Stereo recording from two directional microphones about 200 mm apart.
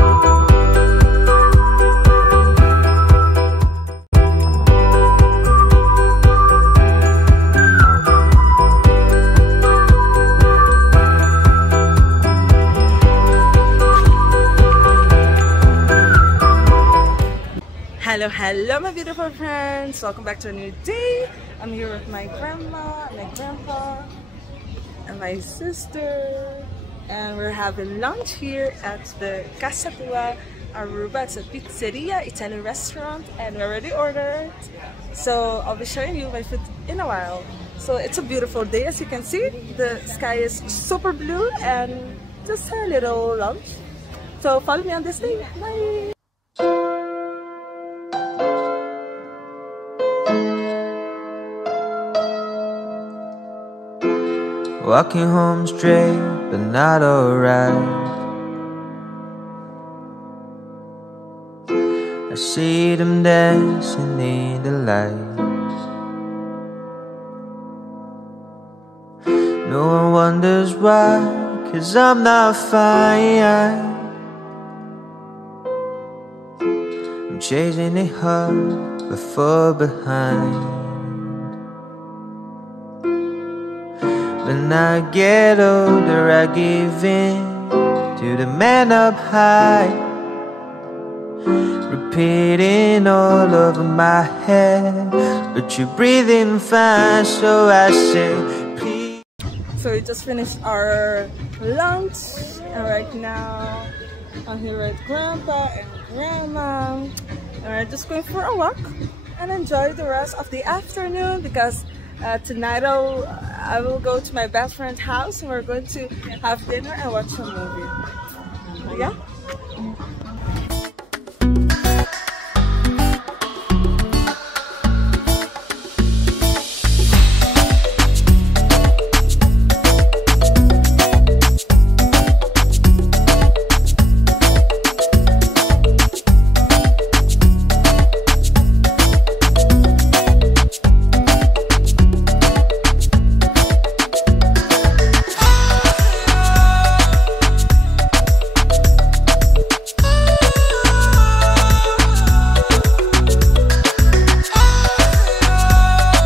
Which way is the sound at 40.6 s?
10° right (ahead or behind).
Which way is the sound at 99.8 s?
10° right (ahead or behind).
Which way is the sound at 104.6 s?
20° right (ahead or behind).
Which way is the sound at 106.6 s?
10° right (ahead or behind).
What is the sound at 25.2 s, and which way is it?
A woman's voice, 10° right (ahead or behind).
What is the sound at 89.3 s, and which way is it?
Music, centre (ahead or behind).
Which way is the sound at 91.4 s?
Centre (ahead or behind).